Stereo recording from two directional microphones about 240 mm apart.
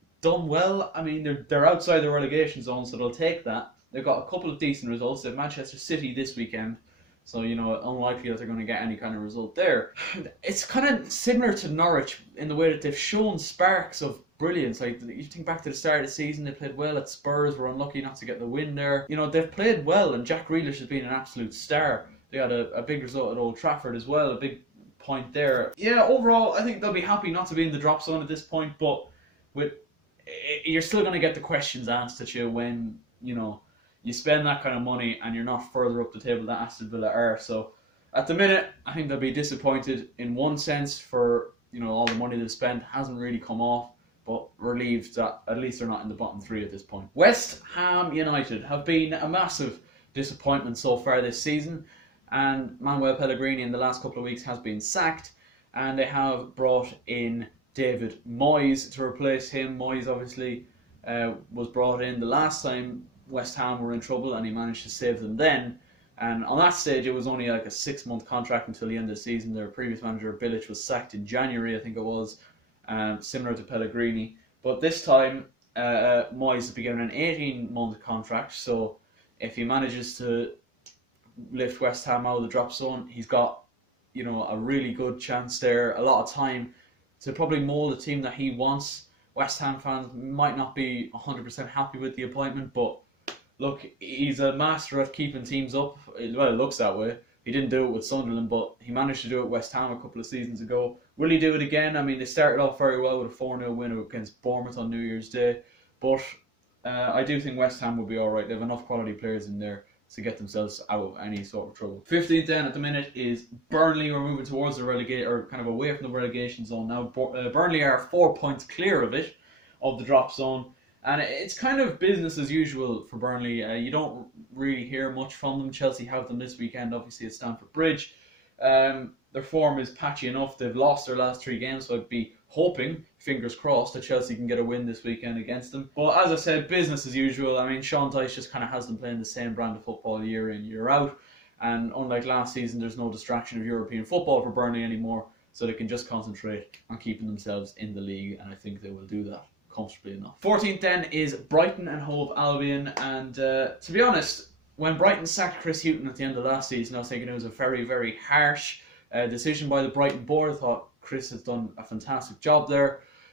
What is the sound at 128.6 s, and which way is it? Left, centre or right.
Speech, right.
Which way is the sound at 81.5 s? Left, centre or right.
Right.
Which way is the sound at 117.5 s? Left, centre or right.
Right.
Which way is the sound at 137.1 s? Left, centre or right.
Right.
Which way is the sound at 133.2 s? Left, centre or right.
Right.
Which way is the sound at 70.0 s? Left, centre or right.
Right.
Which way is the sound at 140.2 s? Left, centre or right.
Right.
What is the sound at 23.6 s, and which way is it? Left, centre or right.
Speech, right.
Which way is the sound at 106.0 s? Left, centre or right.
Right.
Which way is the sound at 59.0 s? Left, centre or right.
Right.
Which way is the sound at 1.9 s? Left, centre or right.
Right.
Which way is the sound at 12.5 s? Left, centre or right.
Right.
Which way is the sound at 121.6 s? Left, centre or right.
Right.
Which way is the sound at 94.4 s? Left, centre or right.
Right.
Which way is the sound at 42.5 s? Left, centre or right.
Right.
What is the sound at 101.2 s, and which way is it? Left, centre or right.
Speech, right.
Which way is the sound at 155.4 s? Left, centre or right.
Right.